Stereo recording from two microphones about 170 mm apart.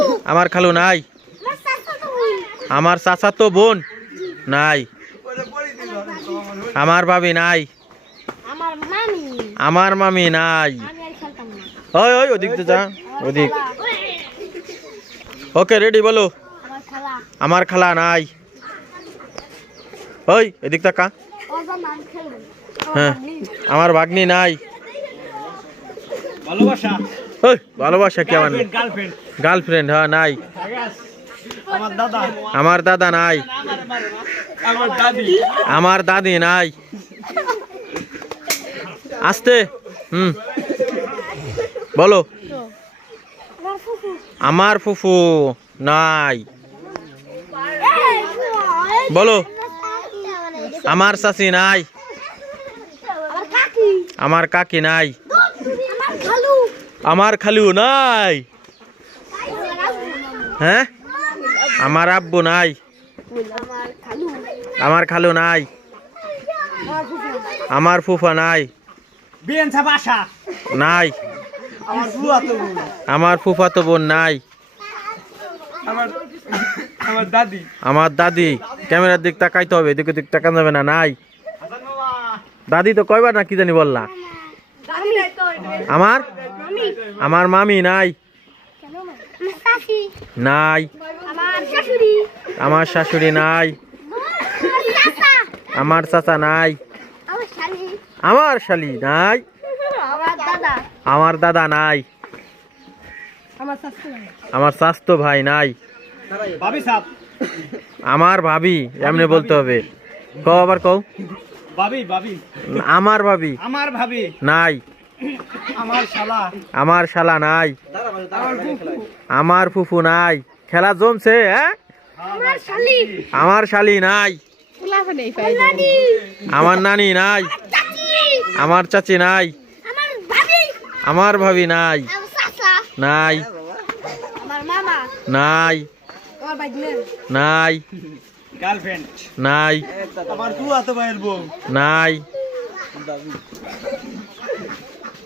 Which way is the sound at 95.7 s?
10° left (ahead or behind).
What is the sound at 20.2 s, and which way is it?
Speech, 5° left (ahead or behind).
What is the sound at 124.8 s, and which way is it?
Speech, 50° left (ahead or behind).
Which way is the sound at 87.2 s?
5° left (ahead or behind).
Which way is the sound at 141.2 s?
Centre (ahead or behind).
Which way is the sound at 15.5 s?
5° left (ahead or behind).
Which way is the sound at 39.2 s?
10° left (ahead or behind).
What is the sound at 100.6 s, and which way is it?
Speech, 10° left (ahead or behind).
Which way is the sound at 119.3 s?
15° left (ahead or behind).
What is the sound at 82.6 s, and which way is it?
A man's voice, 5° left (ahead or behind).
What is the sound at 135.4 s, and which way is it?
Speech, 15° right (ahead or behind).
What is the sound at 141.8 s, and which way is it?
Speech, 15° right (ahead or behind).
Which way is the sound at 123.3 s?
5° left (ahead or behind).